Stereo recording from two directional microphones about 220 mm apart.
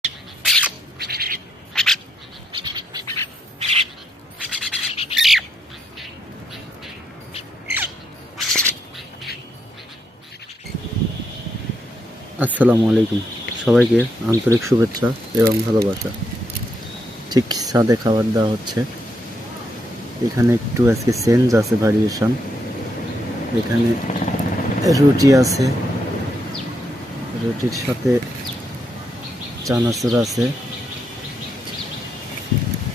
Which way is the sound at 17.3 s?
15° right (ahead or behind).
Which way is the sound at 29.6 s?
15° right (ahead or behind).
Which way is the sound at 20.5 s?
10° right (ahead or behind).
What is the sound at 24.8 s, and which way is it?
Speech, 15° right (ahead or behind).